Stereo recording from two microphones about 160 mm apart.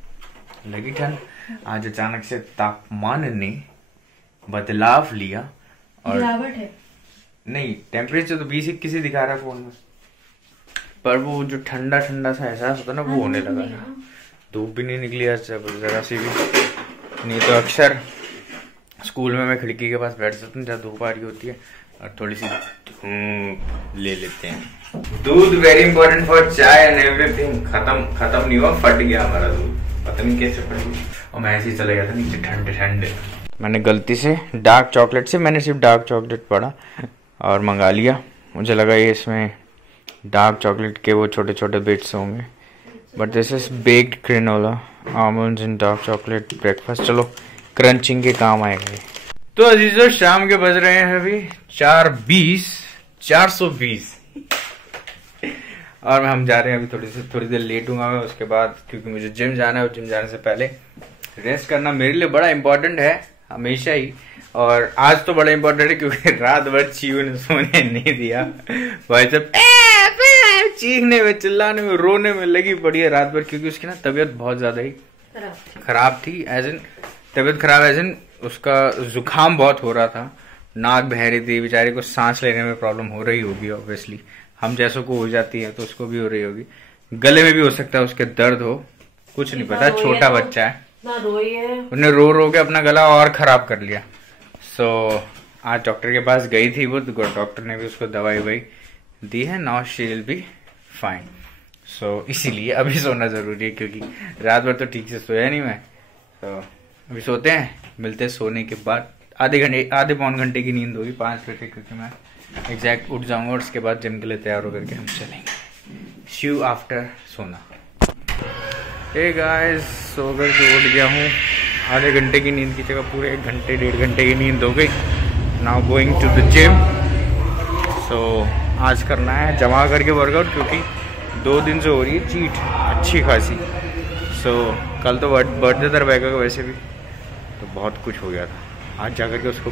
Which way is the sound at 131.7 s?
10° left (ahead or behind).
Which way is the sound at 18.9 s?
10° left (ahead or behind).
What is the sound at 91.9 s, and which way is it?
Speech, 5° left (ahead or behind).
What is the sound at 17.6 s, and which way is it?
Speech, 10° left (ahead or behind).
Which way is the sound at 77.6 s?
Centre (ahead or behind).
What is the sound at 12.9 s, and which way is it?
Speech, 5° left (ahead or behind).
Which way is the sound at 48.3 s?
5° right (ahead or behind).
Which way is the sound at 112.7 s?
5° left (ahead or behind).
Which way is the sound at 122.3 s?
5° left (ahead or behind).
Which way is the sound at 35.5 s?
5° left (ahead or behind).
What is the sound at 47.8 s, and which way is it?
A man's voice, 15° left (ahead or behind).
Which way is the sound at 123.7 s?
5° left (ahead or behind).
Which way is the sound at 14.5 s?
5° left (ahead or behind).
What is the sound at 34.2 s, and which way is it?
Speech, 5° right (ahead or behind).